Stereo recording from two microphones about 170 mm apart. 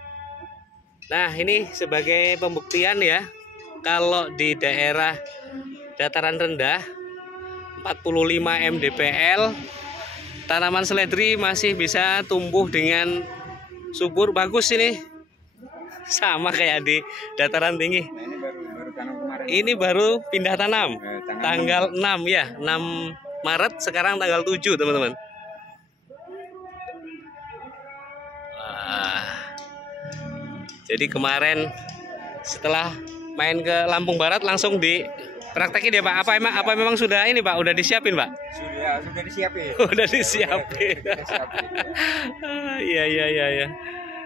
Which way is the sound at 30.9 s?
Centre (ahead or behind).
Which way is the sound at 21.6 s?
Centre (ahead or behind).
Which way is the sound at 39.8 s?
5° left (ahead or behind).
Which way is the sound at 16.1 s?
15° left (ahead or behind).